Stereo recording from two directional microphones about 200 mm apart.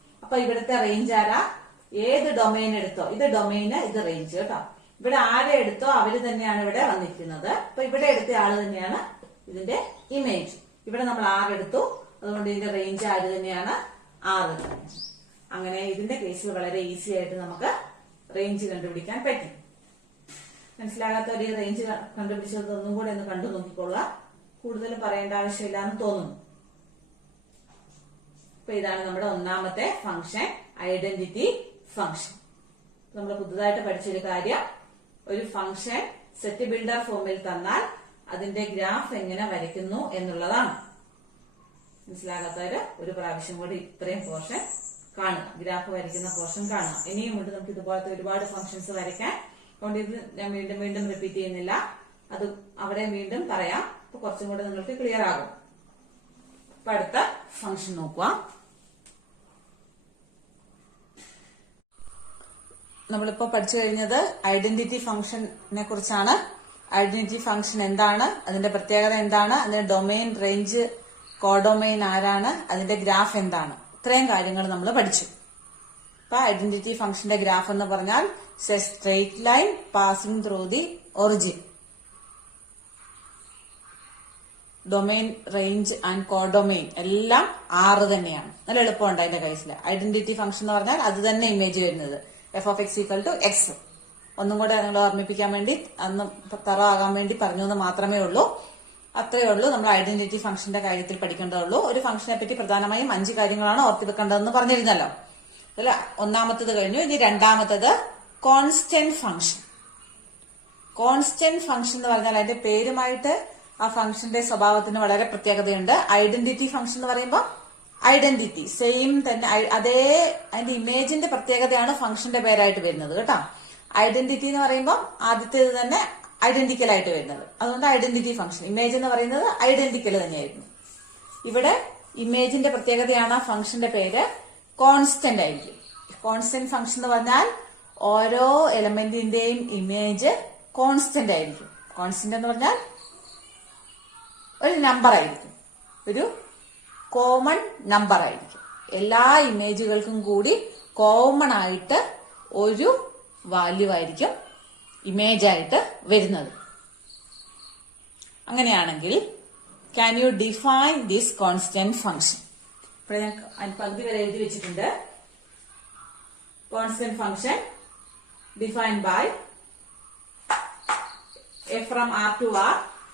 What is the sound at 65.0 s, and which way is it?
A woman's voice, 15° left (ahead or behind).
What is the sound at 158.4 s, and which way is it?
A woman's voice, 20° left (ahead or behind).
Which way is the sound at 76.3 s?
20° left (ahead or behind).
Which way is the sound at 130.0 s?
15° left (ahead or behind).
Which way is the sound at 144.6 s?
15° left (ahead or behind).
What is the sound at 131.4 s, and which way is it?
A woman's voice, 20° left (ahead or behind).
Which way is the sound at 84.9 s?
20° left (ahead or behind).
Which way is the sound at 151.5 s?
20° left (ahead or behind).